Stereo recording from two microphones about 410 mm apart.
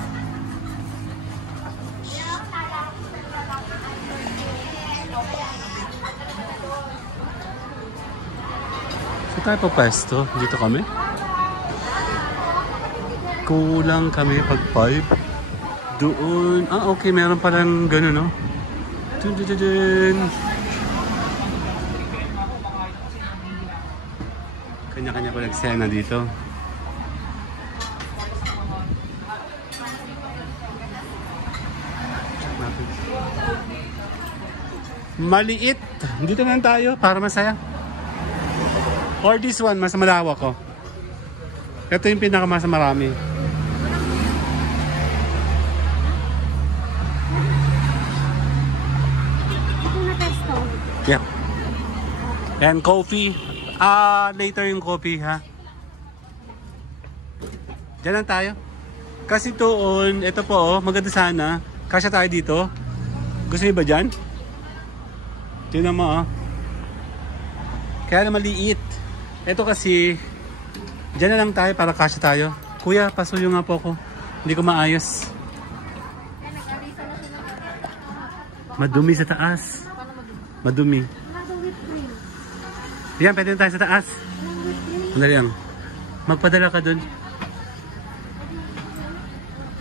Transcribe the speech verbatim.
Saan tayo papesto? Dito kami? Kulang kami pag five. Doon. Ah, okay. Meron palang gano'n, no? Dun, dun, dun, dun. Kanya-kanya pa nagsena dito. Check natin. Maliit. Dito na tayo para masaya. Or this one, mas malawak ko. Ito yung pinakamas marami. Yeah. And coffee. Ah, uh, later yung coffee, ha? Diyan lang tayo. Kasi doon, ito po, oh, maganda sana. Kasya tayo dito. Gusto niyo ba dyan? Tignan mo, oh. Kaya na maliit. Ito kasi, dyan na lang tayo para kasya tayo. Kuya, pasuyo nga po ako. Hindi ko maayos. Madumi sa taas. Madumi. Yan, pwede na tayo sa taas. Ano lang? Magpadala ka dun.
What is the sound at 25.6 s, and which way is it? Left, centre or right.
Speech, centre.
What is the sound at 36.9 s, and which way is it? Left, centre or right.
Speech, centre.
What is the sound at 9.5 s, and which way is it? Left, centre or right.
Speech, centre.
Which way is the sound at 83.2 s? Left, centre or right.
Centre.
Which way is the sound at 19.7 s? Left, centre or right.
Centre.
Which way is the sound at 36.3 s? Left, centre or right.
Left.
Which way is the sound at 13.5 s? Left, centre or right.
Centre.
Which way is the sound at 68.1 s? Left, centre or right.
Centre.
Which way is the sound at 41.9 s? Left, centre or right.
Centre.